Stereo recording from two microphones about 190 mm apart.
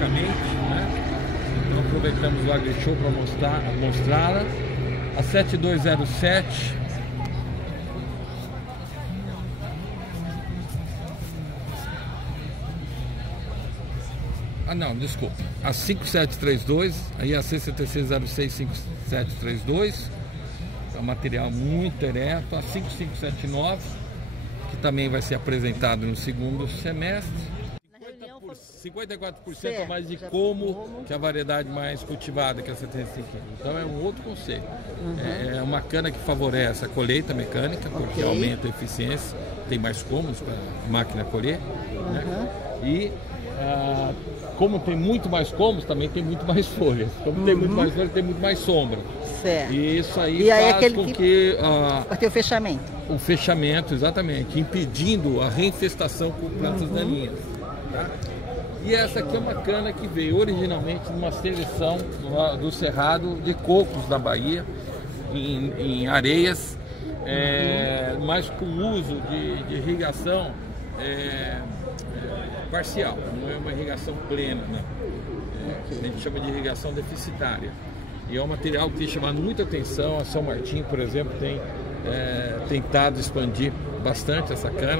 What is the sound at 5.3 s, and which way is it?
Speech, 55° left (ahead or behind).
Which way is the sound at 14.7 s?
65° right (ahead or behind).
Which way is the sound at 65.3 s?
5° right (ahead or behind).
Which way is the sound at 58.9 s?
60° left (ahead or behind).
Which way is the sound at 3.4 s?
55° left (ahead or behind).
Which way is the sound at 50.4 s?
10° right (ahead or behind).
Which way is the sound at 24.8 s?
65° right (ahead or behind).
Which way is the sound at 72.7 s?
55° left (ahead or behind).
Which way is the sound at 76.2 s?
55° left (ahead or behind).